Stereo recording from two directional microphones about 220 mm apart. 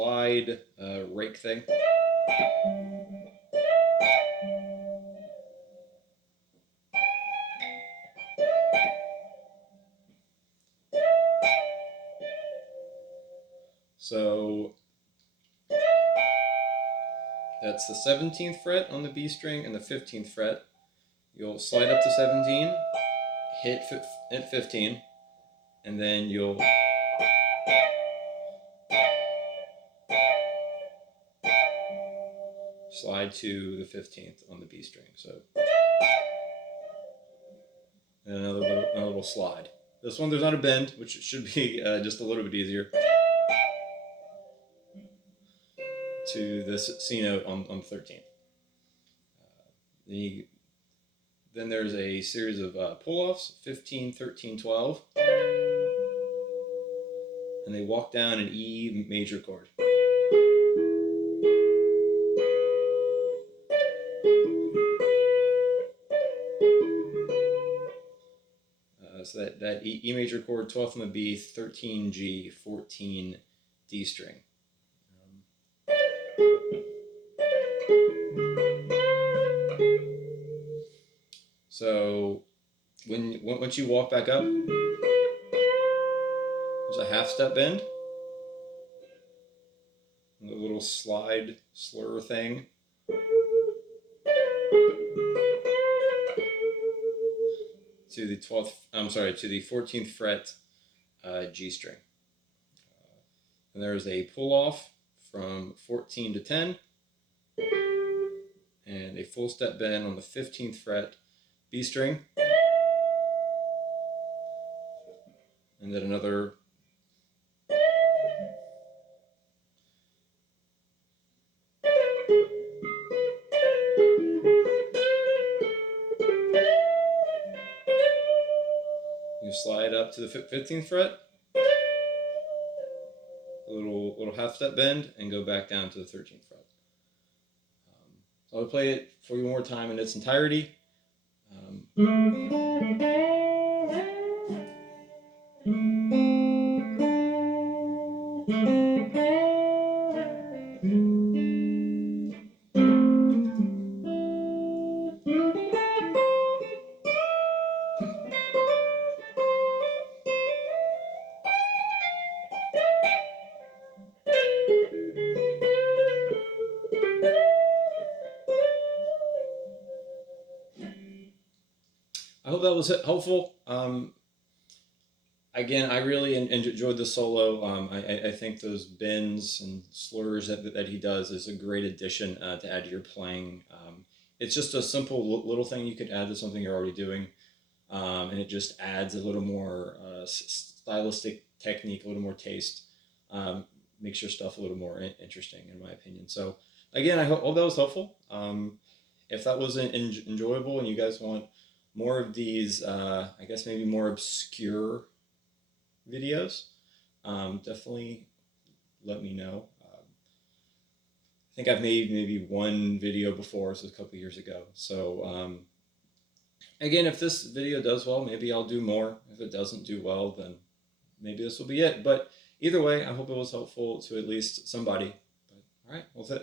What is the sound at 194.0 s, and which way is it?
Speech, 20° left (ahead or behind).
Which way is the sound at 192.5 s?
15° left (ahead or behind).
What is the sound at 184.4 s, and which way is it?
Speech, 20° left (ahead or behind).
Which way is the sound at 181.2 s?
20° left (ahead or behind).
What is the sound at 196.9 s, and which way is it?
Speech, 20° left (ahead or behind).